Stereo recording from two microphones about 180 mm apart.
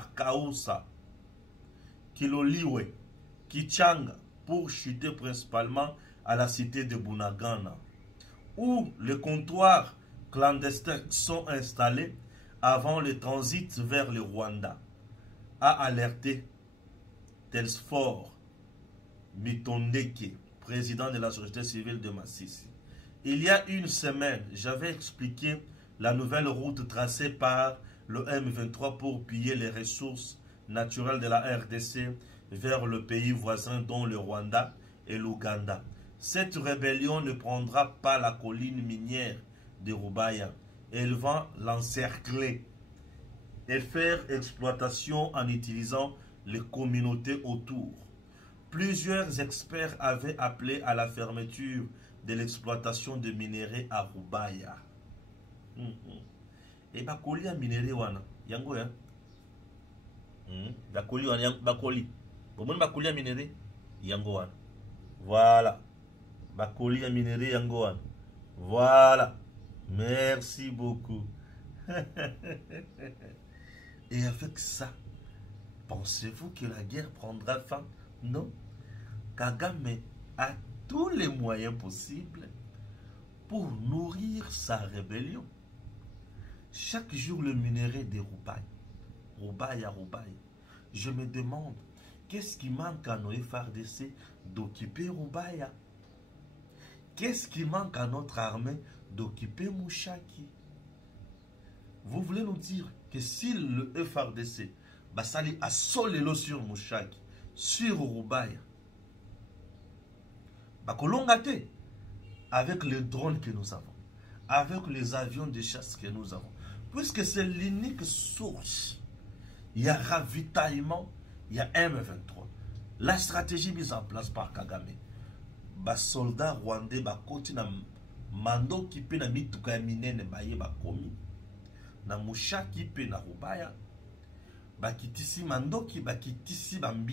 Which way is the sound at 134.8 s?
10° right (ahead or behind).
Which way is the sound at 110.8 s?
Centre (ahead or behind).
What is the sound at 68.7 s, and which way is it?
Speech, centre (ahead or behind).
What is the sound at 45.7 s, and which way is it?
Speech, 5° right (ahead or behind).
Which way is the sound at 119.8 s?
10° right (ahead or behind).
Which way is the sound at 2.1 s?
10° right (ahead or behind).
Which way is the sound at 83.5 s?
5° right (ahead or behind).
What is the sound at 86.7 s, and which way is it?
Speech, 5° right (ahead or behind).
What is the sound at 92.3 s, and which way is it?
Speech, 5° right (ahead or behind).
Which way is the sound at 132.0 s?
10° right (ahead or behind).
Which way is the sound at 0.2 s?
10° right (ahead or behind).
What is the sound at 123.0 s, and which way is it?
Speech, 10° right (ahead or behind).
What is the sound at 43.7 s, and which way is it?
Speech, centre (ahead or behind).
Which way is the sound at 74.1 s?
5° right (ahead or behind).